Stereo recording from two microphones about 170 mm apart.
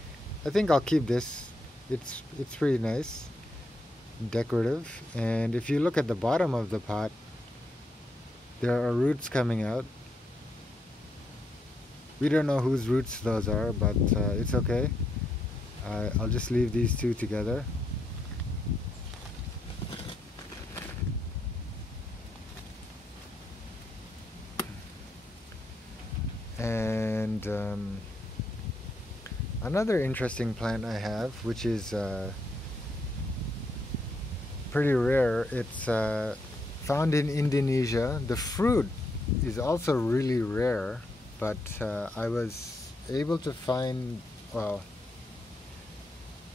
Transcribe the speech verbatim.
I think I'll keep this. It's it's pretty nice, decorative, and if you look at the bottom of the pot, there are roots coming out. We don't know whose roots those are, but uh, it's okay. Uh, I'll just leave these two together. And um, another interesting plant I have, which is uh, pretty rare, it's uh, found in Indonesia. The fruit is also really rare, but uh, I was able to find, well,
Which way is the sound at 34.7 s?
10° left (ahead or behind).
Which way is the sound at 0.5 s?
5° left (ahead or behind).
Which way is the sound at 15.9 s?
5° left (ahead or behind).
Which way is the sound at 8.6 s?
Centre (ahead or behind).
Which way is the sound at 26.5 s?
15° left (ahead or behind).